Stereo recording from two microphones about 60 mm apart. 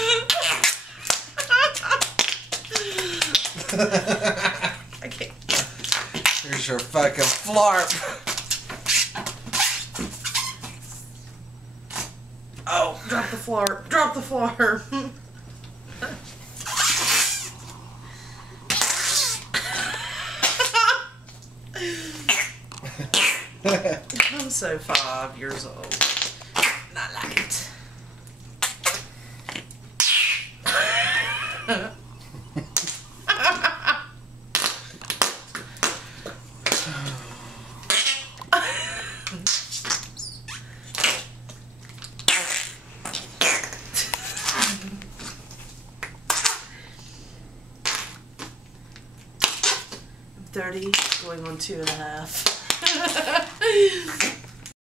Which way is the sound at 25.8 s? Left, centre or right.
Left.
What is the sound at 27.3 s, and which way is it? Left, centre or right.
Speech, centre.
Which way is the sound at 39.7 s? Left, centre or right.
Centre.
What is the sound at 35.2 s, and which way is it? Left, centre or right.
Crushing, centre.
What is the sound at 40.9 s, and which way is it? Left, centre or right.
Camera, centre.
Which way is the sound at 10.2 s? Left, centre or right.
Centre.